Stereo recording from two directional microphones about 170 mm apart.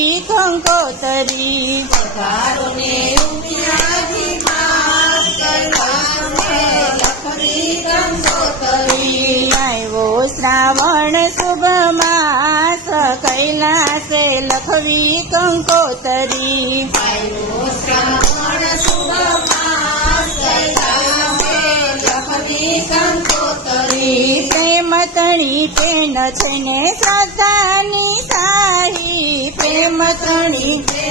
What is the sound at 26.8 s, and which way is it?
Child singing, 20° right (ahead or behind).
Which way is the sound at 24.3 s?
20° right (ahead or behind).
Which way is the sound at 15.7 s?
15° right (ahead or behind).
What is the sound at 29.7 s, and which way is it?
Music, 20° right (ahead or behind).